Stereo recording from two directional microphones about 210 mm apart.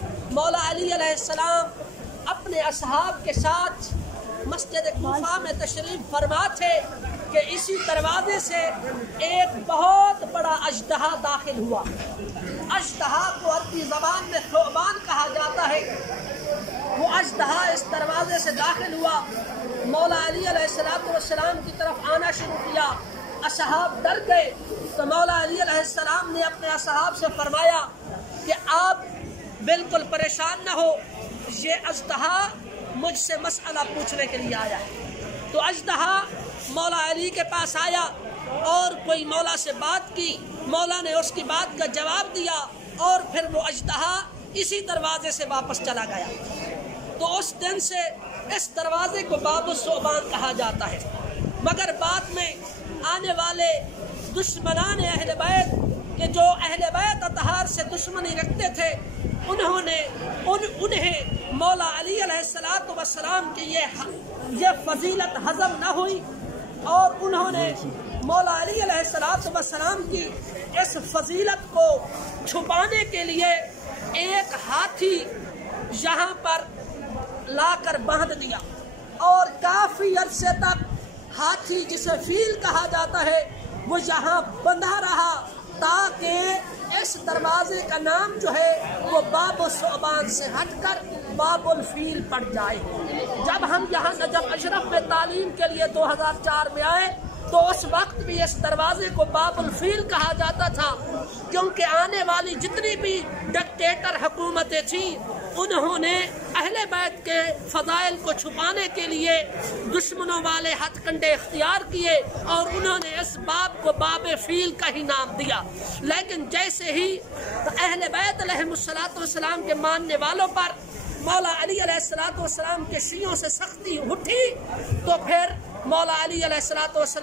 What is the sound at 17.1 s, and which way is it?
A woman's voice, 15° left (ahead or behind).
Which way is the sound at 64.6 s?
10° right (ahead or behind).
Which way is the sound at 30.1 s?
5° left (ahead or behind).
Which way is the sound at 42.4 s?
5° right (ahead or behind).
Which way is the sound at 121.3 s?
10° right (ahead or behind).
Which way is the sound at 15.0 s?
15° left (ahead or behind).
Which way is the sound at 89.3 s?
15° right (ahead or behind).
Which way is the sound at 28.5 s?
Centre (ahead or behind).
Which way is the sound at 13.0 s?
15° left (ahead or behind).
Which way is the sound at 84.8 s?
15° right (ahead or behind).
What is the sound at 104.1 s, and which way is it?
A woman's voice, 5° left (ahead or behind).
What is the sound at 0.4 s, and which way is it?
A man's voice, centre (ahead or behind).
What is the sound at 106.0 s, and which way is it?
A man's voice, centre (ahead or behind).